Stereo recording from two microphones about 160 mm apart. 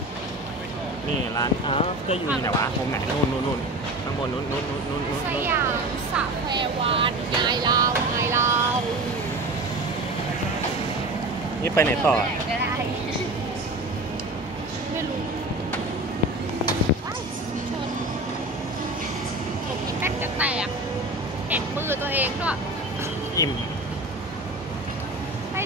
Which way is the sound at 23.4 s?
20° left (ahead or behind).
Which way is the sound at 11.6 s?
15° left (ahead or behind).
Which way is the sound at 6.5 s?
35° right (ahead or behind).